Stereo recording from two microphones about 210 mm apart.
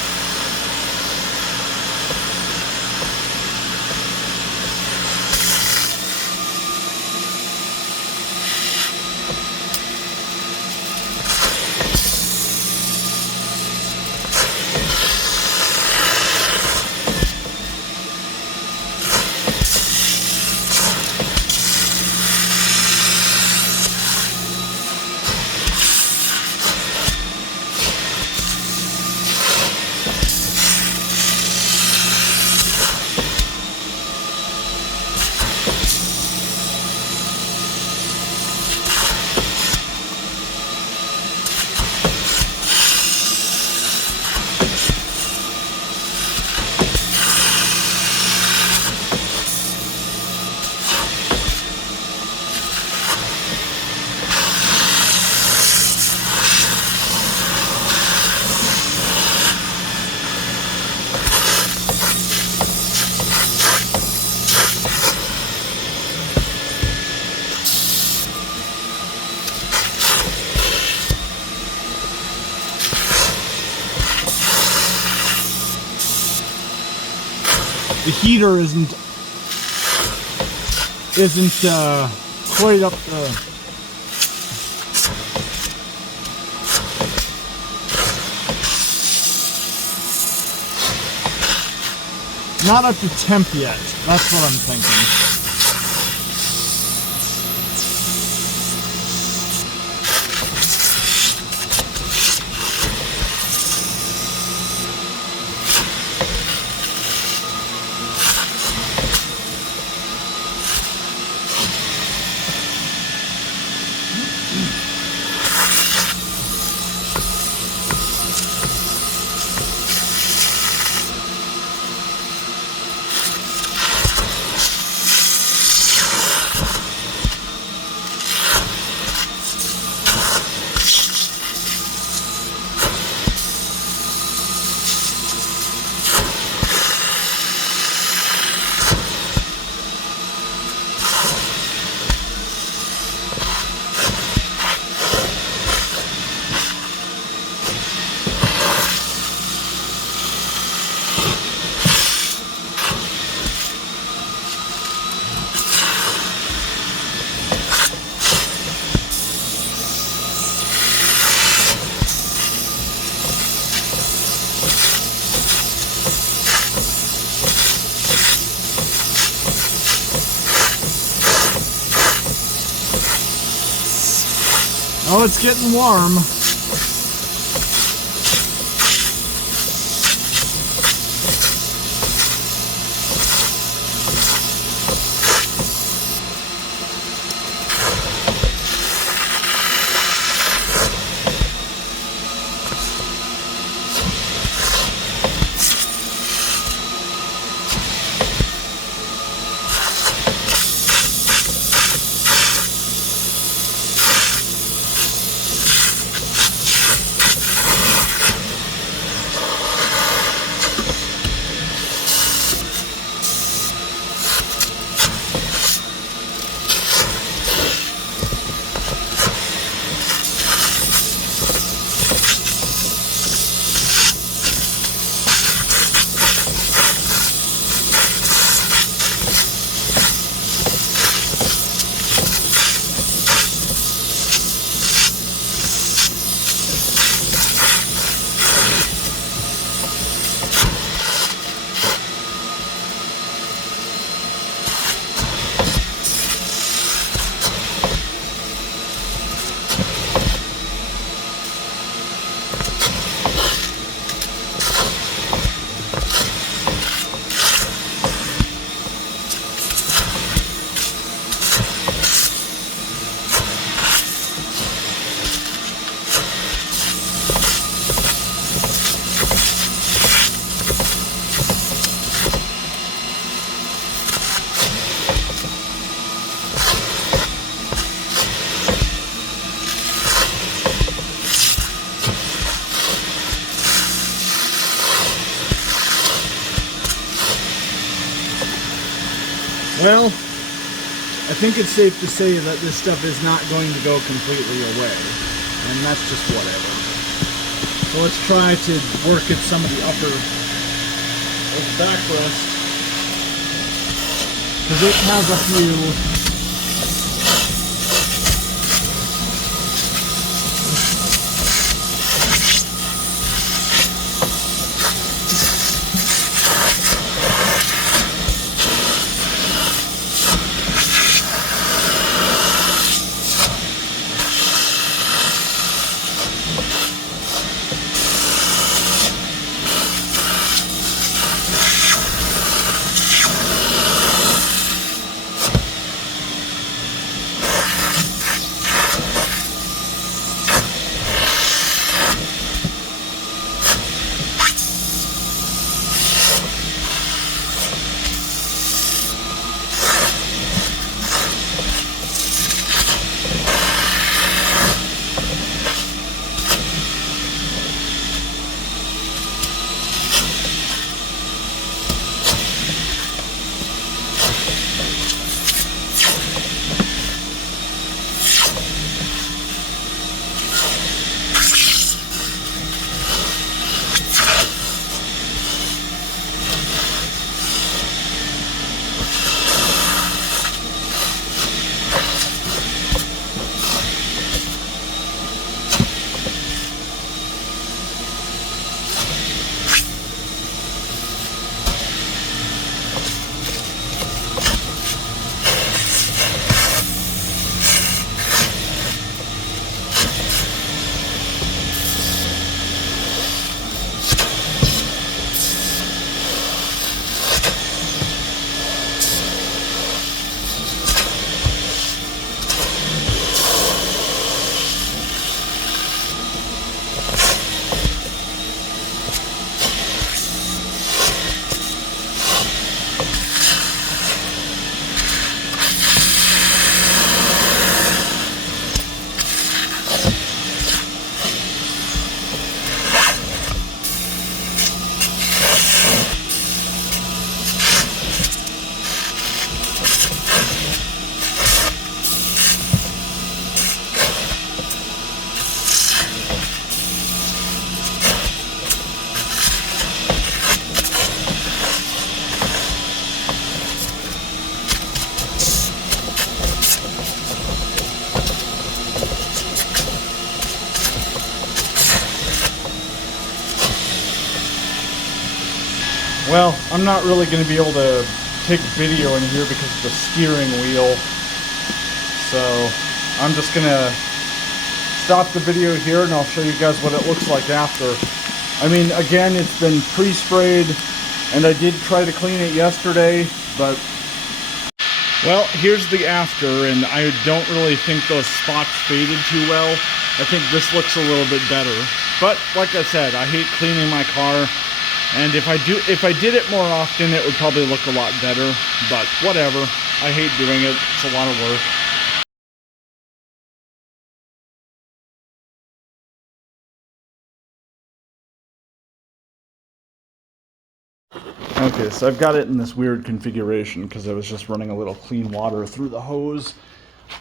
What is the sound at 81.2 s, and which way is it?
Speech, 25° right (ahead or behind).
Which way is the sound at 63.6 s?
Centre (ahead or behind).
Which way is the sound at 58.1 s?
5° right (ahead or behind).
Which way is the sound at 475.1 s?
5° left (ahead or behind).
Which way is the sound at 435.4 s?
10° left (ahead or behind).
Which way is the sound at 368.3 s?
10° left (ahead or behind).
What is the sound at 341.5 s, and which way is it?
Rub, 5° right (ahead or behind).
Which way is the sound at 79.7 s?
5° right (ahead or behind).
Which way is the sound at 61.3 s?
5° left (ahead or behind).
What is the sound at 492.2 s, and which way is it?
Speech, 5° left (ahead or behind).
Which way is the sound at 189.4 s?
5° left (ahead or behind).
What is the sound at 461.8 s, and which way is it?
Music, 10° right (ahead or behind).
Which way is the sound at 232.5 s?
Centre (ahead or behind).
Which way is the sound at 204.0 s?
Centre (ahead or behind).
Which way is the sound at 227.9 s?
10° left (ahead or behind).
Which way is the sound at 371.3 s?
10° right (ahead or behind).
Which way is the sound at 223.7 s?
Centre (ahead or behind).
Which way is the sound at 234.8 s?
Centre (ahead or behind).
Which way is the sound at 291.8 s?
55° right (ahead or behind).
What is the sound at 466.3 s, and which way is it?
Speech, centre (ahead or behind).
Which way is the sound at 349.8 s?
Centre (ahead or behind).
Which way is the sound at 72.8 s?
10° right (ahead or behind).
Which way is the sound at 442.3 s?
10° left (ahead or behind).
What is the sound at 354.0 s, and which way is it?
Vehicle, 5° right (ahead or behind).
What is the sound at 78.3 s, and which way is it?
Speech, 30° right (ahead or behind).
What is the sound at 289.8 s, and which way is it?
Speech, 45° right (ahead or behind).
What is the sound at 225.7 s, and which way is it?
Steam, 10° left (ahead or behind).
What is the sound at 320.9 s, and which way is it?
Hiss, 10° right (ahead or behind).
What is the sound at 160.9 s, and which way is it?
Steam, 5° left (ahead or behind).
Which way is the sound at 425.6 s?
10° right (ahead or behind).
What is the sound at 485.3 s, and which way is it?
Speech, centre (ahead or behind).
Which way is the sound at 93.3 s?
30° right (ahead or behind).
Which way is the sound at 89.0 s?
5° right (ahead or behind).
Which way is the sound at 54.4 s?
5° right (ahead or behind).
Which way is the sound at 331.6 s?
10° right (ahead or behind).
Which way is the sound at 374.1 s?
10° right (ahead or behind).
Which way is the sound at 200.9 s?
Centre (ahead or behind).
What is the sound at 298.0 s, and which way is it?
Speech, 60° right (ahead or behind).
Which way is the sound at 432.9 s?
10° left (ahead or behind).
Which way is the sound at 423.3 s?
10° right (ahead or behind).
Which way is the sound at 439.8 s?
10° left (ahead or behind).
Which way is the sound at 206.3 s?
Centre (ahead or behind).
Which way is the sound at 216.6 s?
20° left (ahead or behind).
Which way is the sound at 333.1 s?
10° right (ahead or behind).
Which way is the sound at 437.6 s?
Centre (ahead or behind).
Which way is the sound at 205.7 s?
10° left (ahead or behind).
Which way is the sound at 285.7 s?
15° right (ahead or behind).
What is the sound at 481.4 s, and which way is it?
Speech, 10° left (ahead or behind).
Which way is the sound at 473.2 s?
Centre (ahead or behind).